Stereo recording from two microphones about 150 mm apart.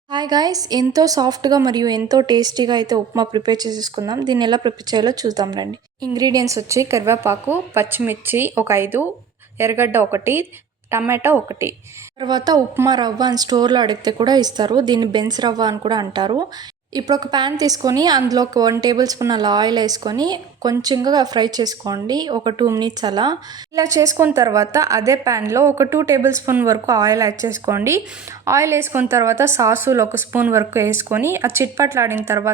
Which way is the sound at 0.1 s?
30° right (ahead or behind).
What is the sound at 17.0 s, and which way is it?
A woman's voice, 25° right (ahead or behind).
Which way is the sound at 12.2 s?
25° right (ahead or behind).